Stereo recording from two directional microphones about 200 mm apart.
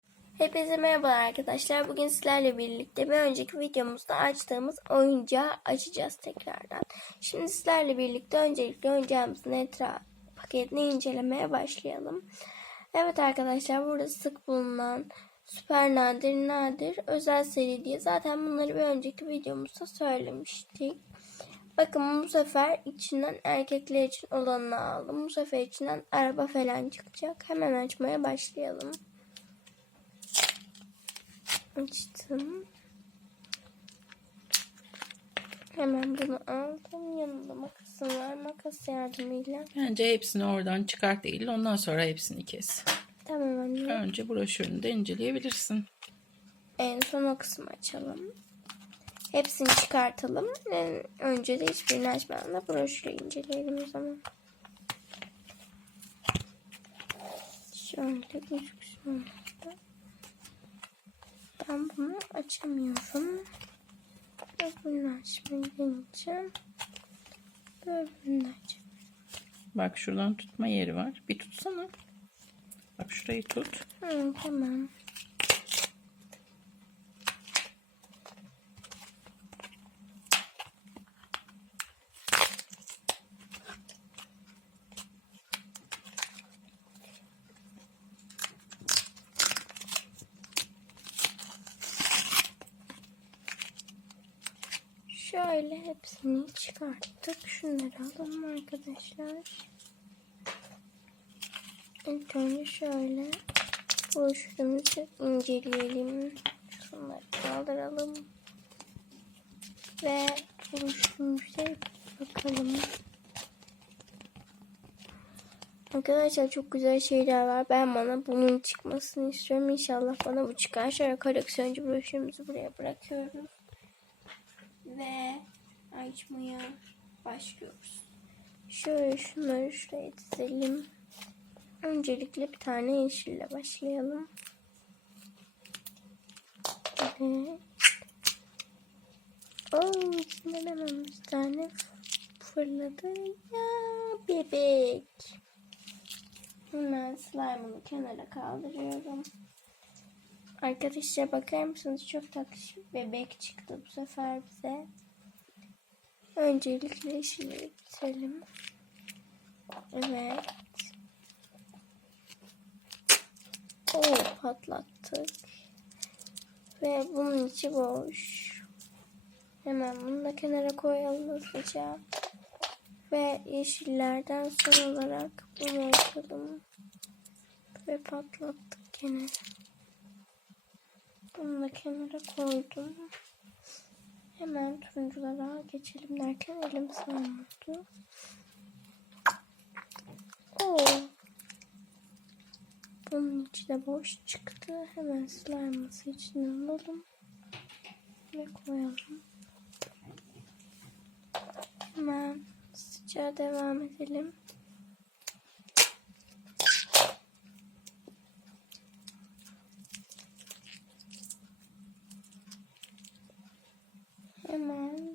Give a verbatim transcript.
Hepinize merhabalar arkadaşlar. Bugün sizlerle birlikte bir önceki videomuzda açtığımız oyuncağı açacağız tekrardan. Şimdi sizlerle birlikte öncelikle oyuncağımızın etraf paketini incelemeye başlayalım. Evet arkadaşlar, burada sık bulunan süper nadir, nadir, özel seri diye zaten bunları bir önceki videomuzda söylemiştik. Bakın bu sefer içinden erkekler için olanını aldım. Bu sefer içinden araba falan çıkacak. Hemen açmaya başlayalım. Açtım. Hemen bunu aldım. Yanında makasım var. Makas yardımıyla. Bence hepsini oradan çıkart değil. Ondan sonra hepsini kes. Tamam anne. Önce broşürünü de inceleyebilirsin. En son o kısmı açalım. Hepsini çıkartalım. En önce de hiçbirini açmadan da broşürü inceleyelim o zaman. Şöyle gözüksün. Ben bunu açamıyorum. Bunu açmayı deneyeceğim. Böyle açayım. Bak şuradan tutma yeri var. Bir tutsana. Bak şurayı tut. Hı, tamam. Şöyle hepsini çıkarttık. Şunları alalım arkadaşlar. İlk önce şöyle broşürümüzü inceleyelim. Şunları kaldıralım. Ve broşürümüze bakalım. Arkadaşlar çok güzel şeyler var. Ben bana bunun çıkmasını istiyorum. İnşallah bana bu çıkar. Şöyle koleksiyoncu broşürümüzü buraya bırakıyoruz. Ve açmaya başlıyoruz. Şöyle şunları şuraya dizelim. Öncelikle bir tane yeşille başlayalım. Ve ooo, içinden hemen bir tane fırladı. Ya bebek. Hemen slime'ını kenara kaldırıyorum. Arkadaşlar bakar mısınız? Çok tatlı bebek çıktı bu sefer bize. Öncelikle yeşili bitirelim. Evet. Oo, patlattık. Ve bunun içi boş. Hemen bunu da kenara koyalım hızlıca. Ve yeşillerden son olarak bunu açalım. Ve patlattık gene. Bunu da kenara koydum. Hemen turunculara geçelim derken elim sağladı. Oo. Bunun içi de boş çıktı. Hemen slime'ımızı içine alalım. Ve koyalım. Hemen sıcağa devam edelim. Hemen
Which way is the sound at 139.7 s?
25° left (ahead or behind).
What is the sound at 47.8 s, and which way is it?
Speech, 10° left (ahead or behind).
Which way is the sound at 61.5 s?
15° left (ahead or behind).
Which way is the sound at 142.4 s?
20° left (ahead or behind).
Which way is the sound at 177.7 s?
15° left (ahead or behind).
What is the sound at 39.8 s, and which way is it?
Speech, centre (ahead or behind).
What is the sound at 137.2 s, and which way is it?
Speech, 20° left (ahead or behind).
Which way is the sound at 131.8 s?
10° left (ahead or behind).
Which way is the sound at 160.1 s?
20° left (ahead or behind).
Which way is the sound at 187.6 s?
15° left (ahead or behind).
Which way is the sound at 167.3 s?
15° left (ahead or behind).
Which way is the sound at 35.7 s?
5° left (ahead or behind).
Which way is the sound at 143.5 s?
20° left (ahead or behind).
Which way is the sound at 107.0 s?
15° left (ahead or behind).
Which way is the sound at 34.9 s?
10° right (ahead or behind).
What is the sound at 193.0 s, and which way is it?
Speech, 15° left (ahead or behind).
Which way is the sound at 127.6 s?
30° left (ahead or behind).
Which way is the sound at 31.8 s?
15° left (ahead or behind).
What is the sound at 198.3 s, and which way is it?
Speech, 10° left (ahead or behind).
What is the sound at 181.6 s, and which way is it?
A woman's voice, 10° left (ahead or behind).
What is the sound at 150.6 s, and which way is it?
A woman's voice, 20° left (ahead or behind).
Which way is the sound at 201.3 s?
10° left (ahead or behind).